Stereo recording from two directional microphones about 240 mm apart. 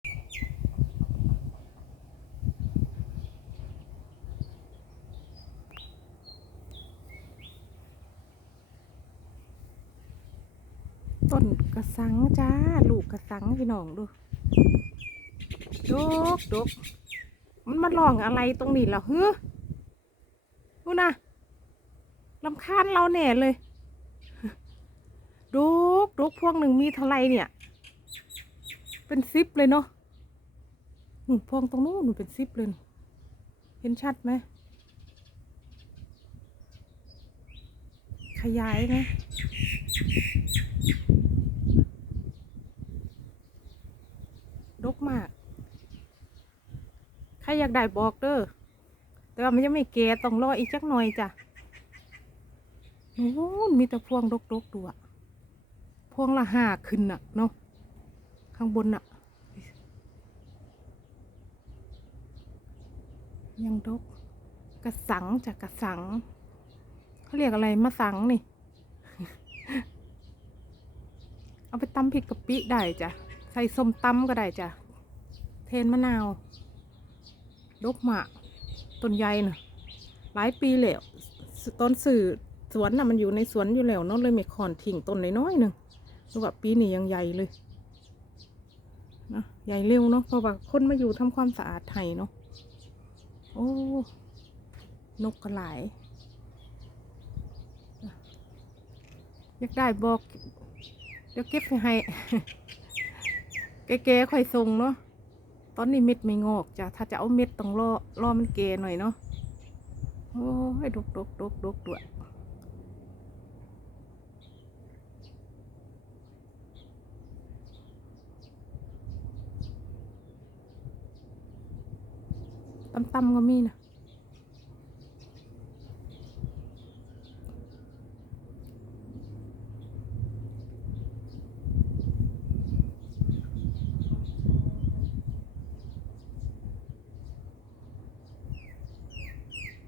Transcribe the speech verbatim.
ต้นกระสังจ้าลูกกระสังพี่น้องดูดกดกมันมาลองอะไรตรงนี้เหรอเฮ้ยดูนะรำคาญเราแน่เลยดกดกพวงหนึ่งมีเท่าไรเนี่ยเป็นซิปเลยเนาะหนูพวงตรงนู้นหนูเป็นซิปเลยเห็นชัดไหมขยายไหมดกมากใครอยากได้บอกเด้อแต่ว่ามันยังไม่แก่ต้องรออีกจักหน่อยจ้ะโอ้มีแต่พวงดกดกตัวพวงละห้าขึ้นน่ะเนาะข้างบนน่ะยังดกกระสังจากกระสังเขาเรียกอะไรมะสังนี่ เอาไปตำพริกกะปิได้จ้ะใส่ส้มตำก็ได้จ้ะเทนมะนาวดกมากต้นใหญ่น่ะหลายปีแล้วต้นสื่อสวนน่ะมันอยู่ในสวนอยู่แล้วเนาะเลยไม่ขอนทิ้งต้นน้อยๆหนึ่งดูว่าปีนี้ยังใหญ่เลยนะใหญ่เร็วเนาะเพราะว่าคนมาอยู่ทำความสะอาดไทยเนาะโอ้นกกระไหลอยากได้บอกเดี๋ยวเก็บไปให้แก่ๆค่อยส่งเนาะตอนนี้เม็ดไม่งอกจ้ะถ้าจะเอาเม็ดต้องรอรอมันแก่หน่อยเนาะโอ้ยดกดกดกดกด้วยตำๆก็มีนะ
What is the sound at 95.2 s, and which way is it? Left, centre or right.
Speech, centre.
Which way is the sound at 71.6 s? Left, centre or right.
Centre.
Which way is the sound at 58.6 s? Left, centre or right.
Centre.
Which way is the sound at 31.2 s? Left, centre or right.
Centre.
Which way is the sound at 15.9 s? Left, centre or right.
Centre.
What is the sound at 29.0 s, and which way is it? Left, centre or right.
Speech, centre.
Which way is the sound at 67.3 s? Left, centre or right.
Centre.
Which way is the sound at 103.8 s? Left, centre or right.
Centre.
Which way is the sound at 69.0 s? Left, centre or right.
Centre.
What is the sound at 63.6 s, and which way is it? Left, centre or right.
Speech, centre.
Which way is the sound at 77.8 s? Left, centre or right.
Centre.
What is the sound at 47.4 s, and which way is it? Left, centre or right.
Speech, centre.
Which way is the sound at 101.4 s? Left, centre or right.
Centre.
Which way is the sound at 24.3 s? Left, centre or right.
Centre.